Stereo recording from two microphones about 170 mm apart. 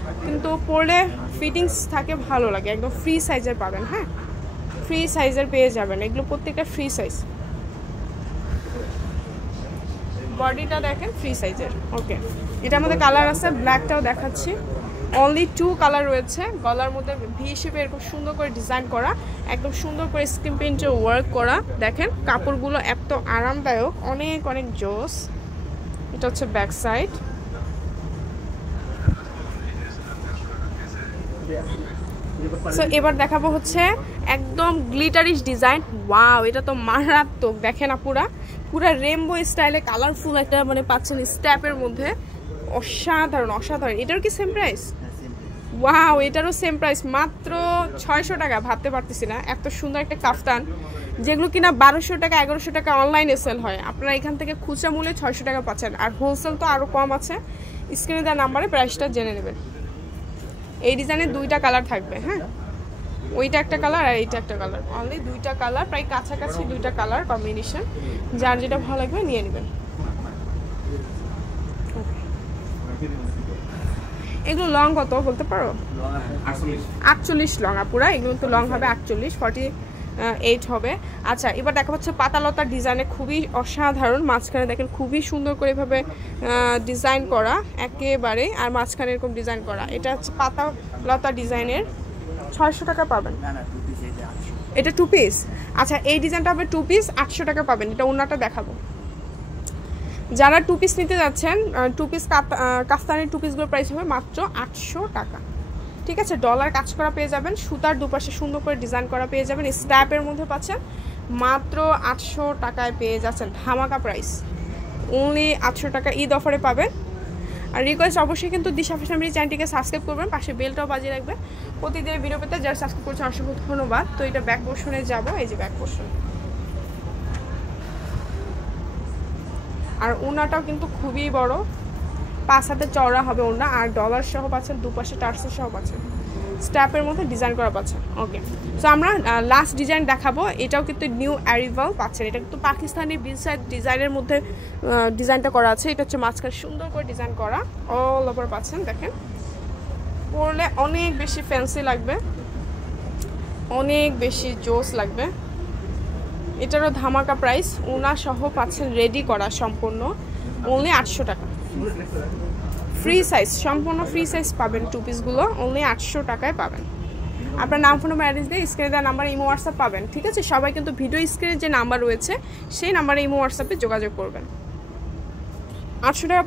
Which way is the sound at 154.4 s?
5° right (ahead or behind).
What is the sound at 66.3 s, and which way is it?
Speech, centre (ahead or behind).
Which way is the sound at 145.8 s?
5° left (ahead or behind).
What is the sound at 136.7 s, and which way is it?
A woman's voice, centre (ahead or behind).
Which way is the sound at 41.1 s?
5° left (ahead or behind).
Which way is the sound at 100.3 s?
5° left (ahead or behind).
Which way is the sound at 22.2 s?
Centre (ahead or behind).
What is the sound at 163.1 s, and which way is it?
A woman's voice, 5° left (ahead or behind).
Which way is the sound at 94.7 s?
10° left (ahead or behind).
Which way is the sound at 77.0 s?
15° left (ahead or behind).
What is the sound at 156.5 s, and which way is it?
A woman's voice, centre (ahead or behind).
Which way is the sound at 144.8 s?
15° left (ahead or behind).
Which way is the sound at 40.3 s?
35° left (ahead or behind).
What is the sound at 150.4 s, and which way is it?
A woman's voice, 5° right (ahead or behind).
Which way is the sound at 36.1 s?
20° left (ahead or behind).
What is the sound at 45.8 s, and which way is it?
A woman's voice, centre (ahead or behind).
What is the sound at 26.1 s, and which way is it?
A woman's voice, centre (ahead or behind).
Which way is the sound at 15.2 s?
5° left (ahead or behind).